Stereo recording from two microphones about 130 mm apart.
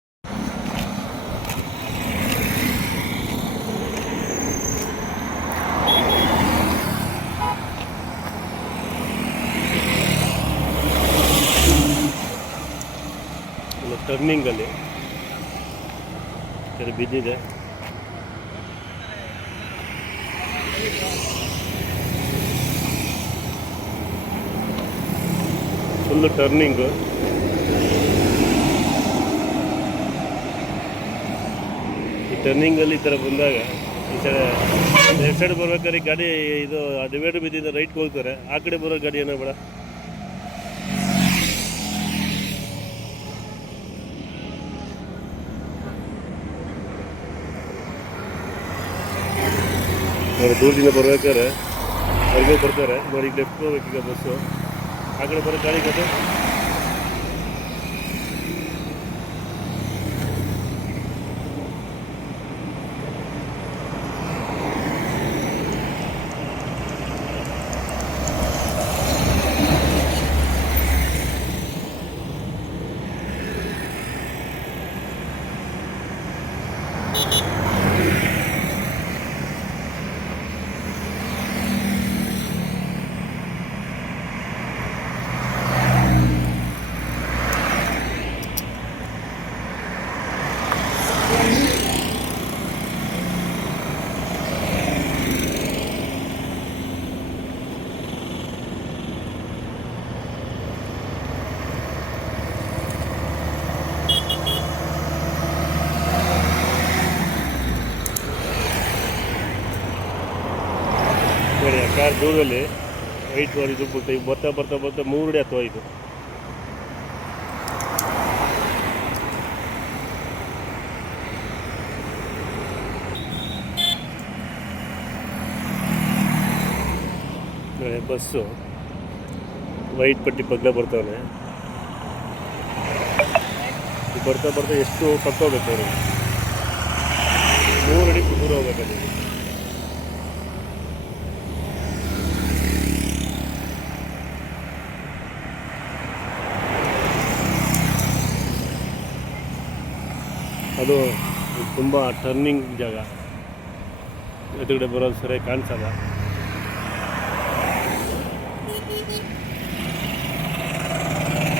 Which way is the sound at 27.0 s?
65° right (ahead or behind).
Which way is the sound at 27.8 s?
90° right.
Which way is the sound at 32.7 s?
20° left (ahead or behind).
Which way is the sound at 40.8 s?
15° left (ahead or behind).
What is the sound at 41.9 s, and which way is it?
Music, 90° left.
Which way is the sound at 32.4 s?
5° left (ahead or behind).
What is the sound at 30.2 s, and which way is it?
Vehicle, centre (ahead or behind).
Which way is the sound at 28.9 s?
30° right (ahead or behind).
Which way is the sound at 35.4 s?
20° left (ahead or behind).